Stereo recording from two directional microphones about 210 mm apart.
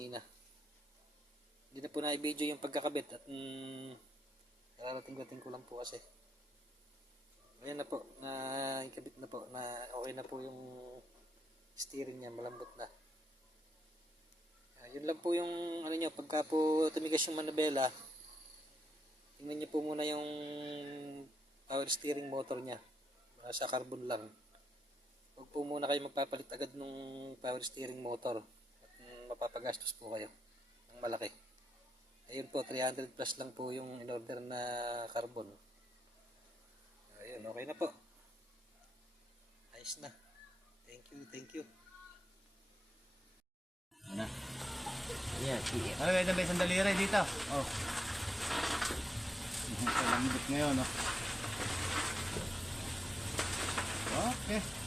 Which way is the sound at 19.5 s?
20° right (ahead or behind).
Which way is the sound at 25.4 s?
25° right (ahead or behind).